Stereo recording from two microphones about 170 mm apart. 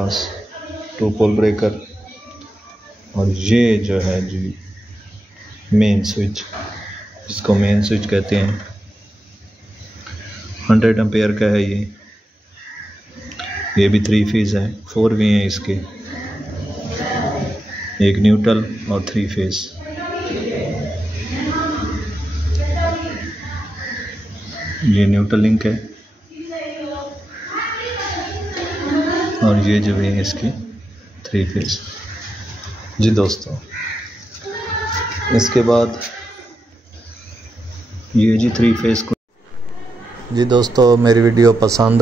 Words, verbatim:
To pole breaker, और ये जो है जी मेन स्विच, जिसको मेन स्विच कहते हैं। हंड्रेड एम्पेयर का है ये ये भी थ्री फेज़ है, फोर वे हैं इसके, एक न्यूट्रल और थ्री फेज़। ये न्यूट्रल लिंक है और ये जो है इसकी थ्री फेज़ जी दोस्तों। इसके बाद ये जी थ्री फेज़ को जी दोस्तों, मेरी वीडियो पसंद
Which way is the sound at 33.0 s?
5° left (ahead or behind).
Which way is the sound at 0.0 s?
Centre (ahead or behind).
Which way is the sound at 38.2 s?
5° left (ahead or behind).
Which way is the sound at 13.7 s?
Centre (ahead or behind).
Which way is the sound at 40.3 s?
25° right (ahead or behind).